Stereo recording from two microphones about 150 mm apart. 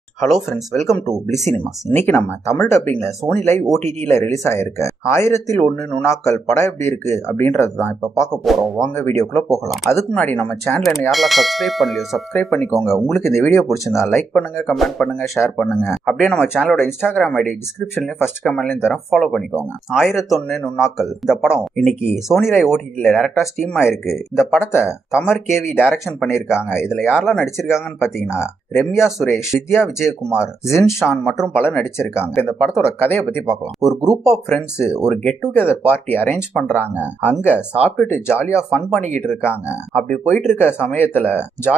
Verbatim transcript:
Hello friends, welcome to bliss cinemas. இன்னைக்கு நம்ம Tamil டப்பிங்ல Sony live ஓடிடியில் ரிலீஸ் ஆயிருக்க ஆயிரத்தில் ஒன்று நுணாக்கள் படம் எப்படி இருக்கு அப்படின்றது தான் இப்போ பார்க்க போறோம். வாங்க வீடியோக்குள்ள போகலாம். அதுக்கு முன்னாடி நம்ம சேனலை யாரெல்லாம் சப்ஸ்கிரைப் பண்ணலையோ சப்ஸ்கிரைப் பண்ணிக்கோங்க. உங்களுக்கு இந்த வீடியோ பிடிச்சிருந்தா லைக் பண்ணுங்க, கமெண்ட் பண்ணுங்க, ஷேர் பண்ணுங்க. அப்படியே நம்ம சேனலோட இன்ஸ்டாகிராம் ஐடி டிஸ்கிரிப்ஷன்லயும் ஃபர்ஸ்ட் கமெண்ட்லயும் தரேன், ஃபாலோ பண்ணிக்கோங்க. ஆயிரத்தொன்னு நுணாக்கள் இந்த படம் இன்னைக்கு சோனி லைவ் ஓடிடியில் டேரக்டா ஸ்ட்ரீம் ஆயிருக்கு. இந்த படத்தை தமர் கேவி டைரக்ஷன் பண்ணிருக்காங்க. இதுல யாரெல்லாம் நடிச்சிருக்காங்கன்னு பாத்தீங்கன்னா ரெம்யா சுரேஷ், வித்யா விஜயகுமார், ஜின் ஷான் மற்றும் பலர் நடிச்சிருக்காங்க. இந்த படத்தோட கதையை பத்தி பார்க்கலாம். ஒரு குரூப் ஆஃப் ஃப்ரெண்ட்ஸ் ஒரு கெட் டுகெதர் பார்ட்டி அரேஞ்ச் பண்றாங்க. அங்க சாப்பிட்டுட்டு ஜாலியா ஃபன் பண்ணிக்கிட்டு இருக்காங்க. அப்படி போயிட்டு இருக்க சமயத்துல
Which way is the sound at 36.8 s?
10° right (ahead or behind).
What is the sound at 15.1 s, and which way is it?
Speech, 20° left (ahead or behind).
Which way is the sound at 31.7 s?
15° left (ahead or behind).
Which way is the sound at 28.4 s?
15° left (ahead or behind).